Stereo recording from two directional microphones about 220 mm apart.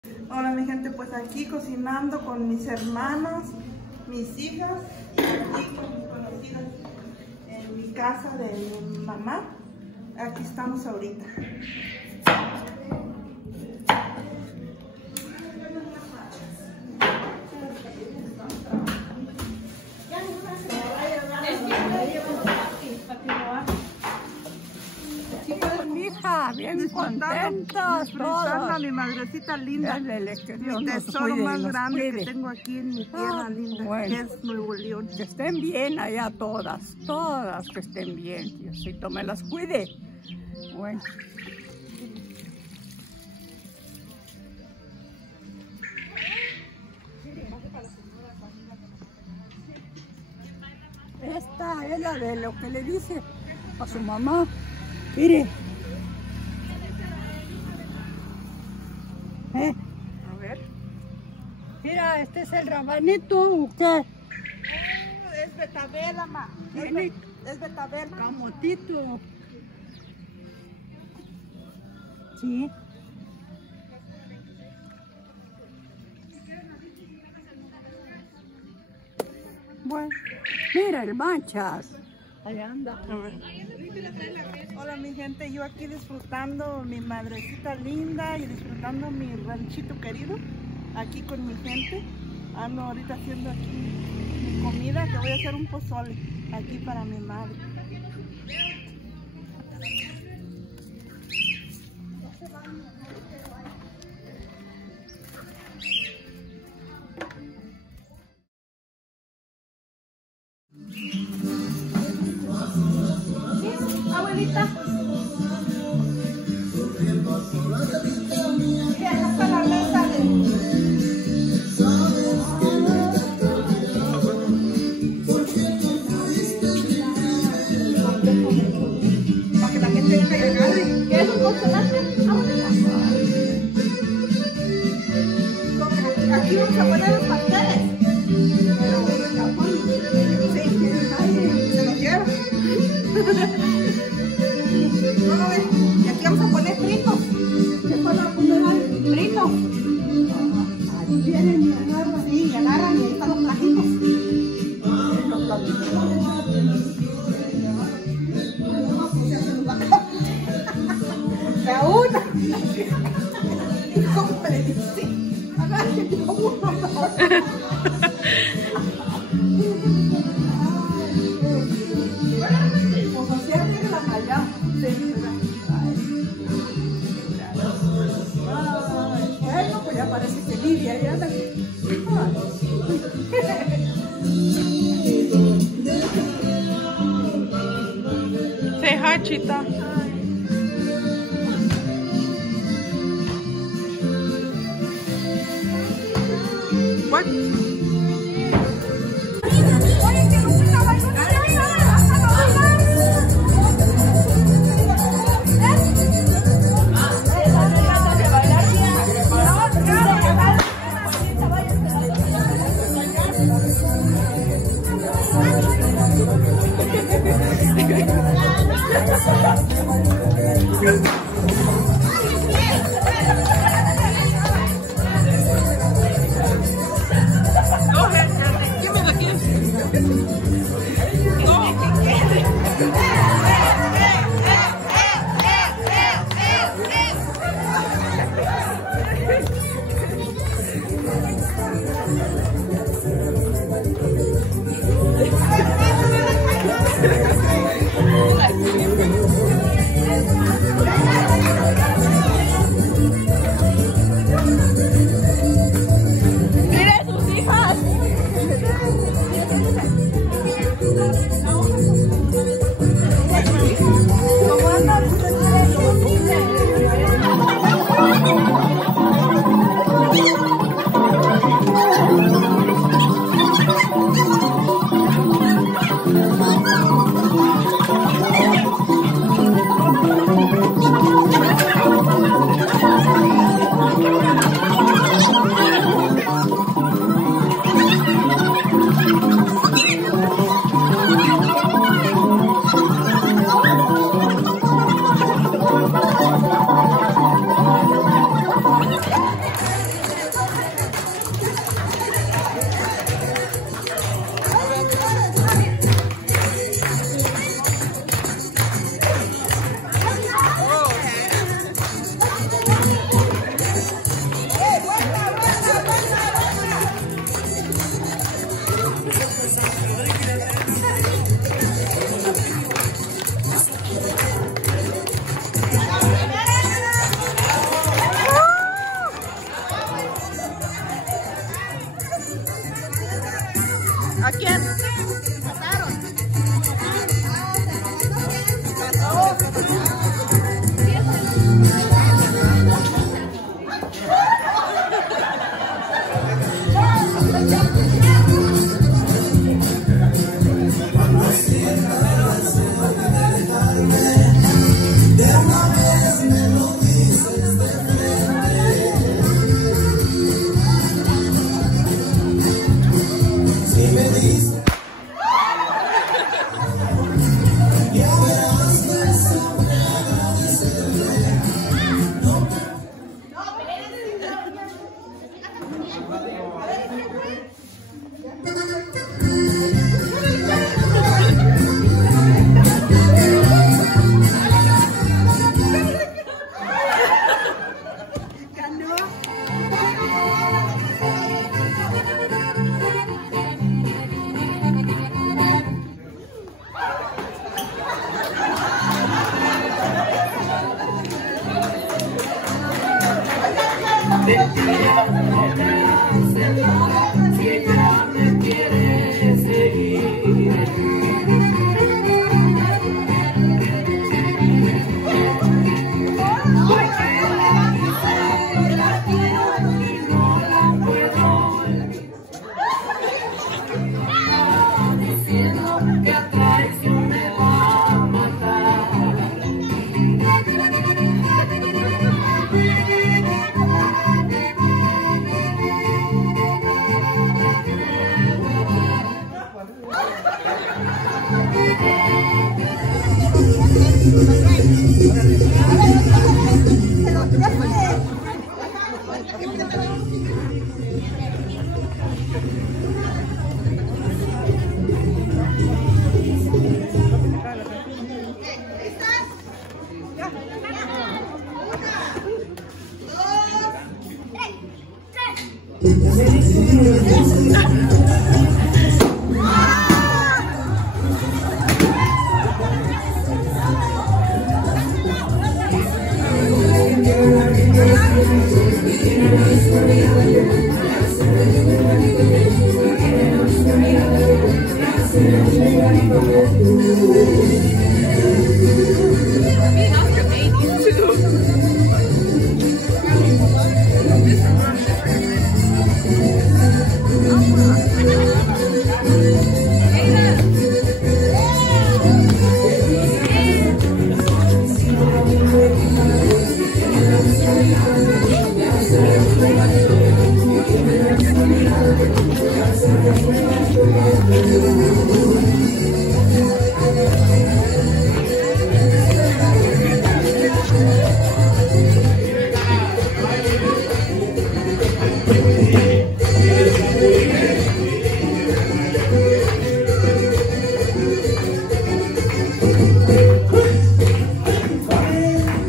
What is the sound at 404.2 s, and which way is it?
Music, 30° right (ahead or behind).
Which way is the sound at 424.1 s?
25° right (ahead or behind).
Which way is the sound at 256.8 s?
30° left (ahead or behind).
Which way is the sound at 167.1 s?
10° left (ahead or behind).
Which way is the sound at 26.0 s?
10° left (ahead or behind).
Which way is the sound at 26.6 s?
5° left (ahead or behind).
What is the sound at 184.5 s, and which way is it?
Music, 30° right (ahead or behind).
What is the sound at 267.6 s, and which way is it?
Music, 5° left (ahead or behind).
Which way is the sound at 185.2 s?
45° right (ahead or behind).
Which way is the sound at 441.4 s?
25° right (ahead or behind).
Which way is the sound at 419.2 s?
30° right (ahead or behind).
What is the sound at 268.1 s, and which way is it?
Music, 5° right (ahead or behind).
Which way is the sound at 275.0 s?
5° right (ahead or behind).